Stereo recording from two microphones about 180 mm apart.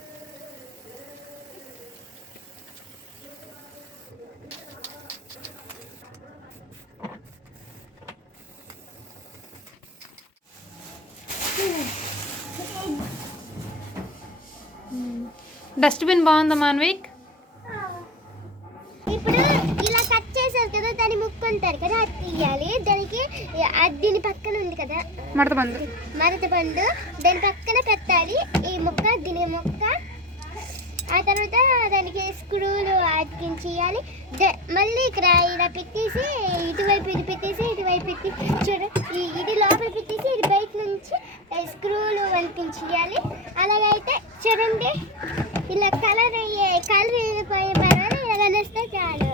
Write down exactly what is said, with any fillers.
Dustbin బాగుందా మాన్విక్? ఇప్పుడు ఇలా కట్ చేశారు కదా, దాన్ని ముక్కుంటారు కదా, అది తీయాలి. దానికి దీని పక్కన ఉంది కదా మడత పండు, మడత పండు దాని పక్కన పెట్టాలి. ఈ ముక్క దీని ముక్క, ఆ తర్వాత దానికి స్క్రూలు అతికించేయాలి. మళ్ళీ ఇక్కడ ఇలా పెట్టేసి ఇటువైపు ఇది పెట్టేసి ఇటువైపు పెట్టి చూడు, ఇది లోపల పెట్టేసి ఇది బయట నుంచి స్క్రూలు అతికించేయాలి. అలాగైతే చూడండి, ఇలా కలర్ అయ్యే కలర్ అయిపోయే పర్వాలేదు, ఇలా వస్తే చాలు.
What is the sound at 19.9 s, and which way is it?
A child's voice, 65° right (ahead or behind).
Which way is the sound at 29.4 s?
40° right (ahead or behind).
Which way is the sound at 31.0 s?
50° right (ahead or behind).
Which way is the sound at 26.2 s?
55° right (ahead or behind).